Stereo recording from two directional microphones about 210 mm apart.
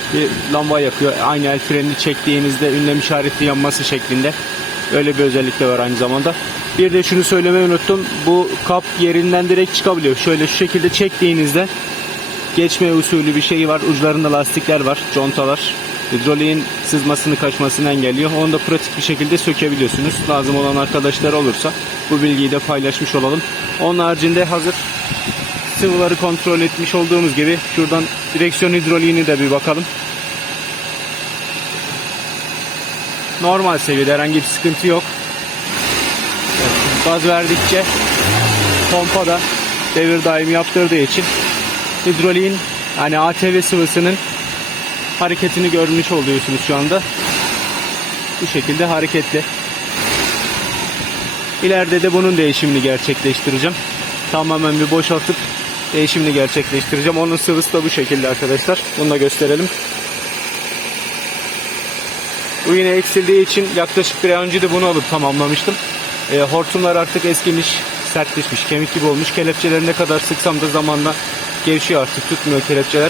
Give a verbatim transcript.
bir lamba yakıyor. Aynı el frenini çektiğinizde ünlem işareti yanması şeklinde. Öyle bir özellik de var aynı zamanda. Bir de şunu söylemeyi unuttum. Bu kap yerinden direkt çıkabiliyor. Şöyle şu şekilde çektiğinizde geçme usulü bir şey var. Uçlarında lastikler var, contalar. Hidroliğin sızmasını, kaçmasını engelliyor. Onu da pratik bir şekilde sökebiliyorsunuz. Lazım olan arkadaşlar olursa bu bilgiyi de paylaşmış olalım. Onun haricinde hazır sıvıları kontrol etmiş olduğumuz gibi şuradan direksiyon hidroliğini de bir bakalım. Normal seviyede, herhangi bir sıkıntı yok. Evet, gaz verdikçe pompa da devir daimi yaptırdığı için hidroliğin, yani A T V sıvısının hareketini görmüş oluyorsunuz şu anda. Bu şekilde hareketli. İleride de bunun değişimini gerçekleştireceğim. Tamamen bir boşaltıp değişimini gerçekleştireceğim. Onun sıvısı da bu şekilde arkadaşlar. Bunu da gösterelim. Bu yine eksildiği için yaklaşık bir ay önce de bunu alıp tamamlamıştım. E, hortumlar artık eskimiş, sertleşmiş, kemik gibi olmuş. Kelepçeleri ne kadar sıksam da zamanla gevşiyor, artık tutmuyor kelepçeler.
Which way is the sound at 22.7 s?
5° right (ahead or behind).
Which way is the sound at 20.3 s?
5° right (ahead or behind).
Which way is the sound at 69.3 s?
Centre (ahead or behind).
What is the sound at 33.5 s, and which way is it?
Speech, centre (ahead or behind).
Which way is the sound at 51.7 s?
Centre (ahead or behind).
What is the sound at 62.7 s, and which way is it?
Speech, 5° left (ahead or behind).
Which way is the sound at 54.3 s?
Centre (ahead or behind).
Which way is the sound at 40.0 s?
Centre (ahead or behind).